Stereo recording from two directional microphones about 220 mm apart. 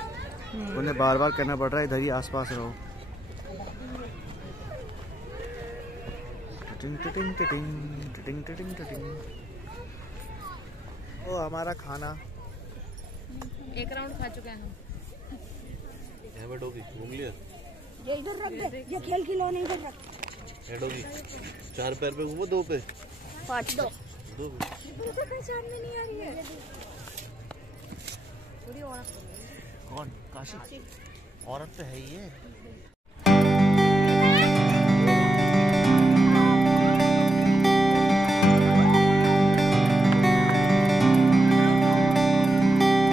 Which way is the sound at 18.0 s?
20° right (ahead or behind).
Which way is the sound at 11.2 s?
15° left (ahead or behind).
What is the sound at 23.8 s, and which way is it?
Speech, 50° right (ahead or behind).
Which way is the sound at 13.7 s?
50° left (ahead or behind).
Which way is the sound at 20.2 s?
45° right (ahead or behind).